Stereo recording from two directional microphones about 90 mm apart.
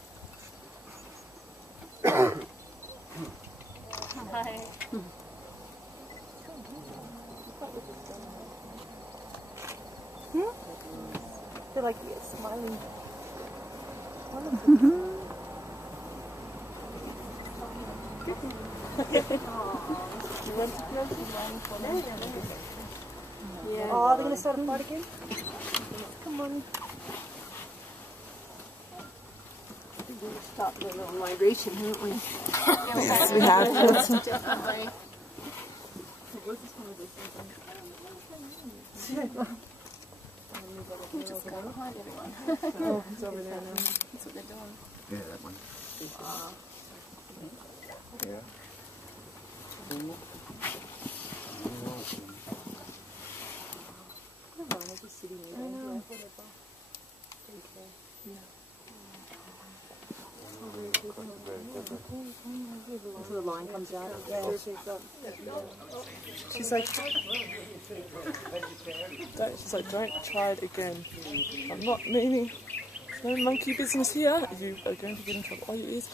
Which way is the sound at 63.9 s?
5° right (ahead or behind).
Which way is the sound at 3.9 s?
25° left (ahead or behind).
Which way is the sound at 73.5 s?
35° left (ahead or behind).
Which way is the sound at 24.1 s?
35° right (ahead or behind).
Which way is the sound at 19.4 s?
25° left (ahead or behind).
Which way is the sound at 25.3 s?
15° left (ahead or behind).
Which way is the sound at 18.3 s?
35° left (ahead or behind).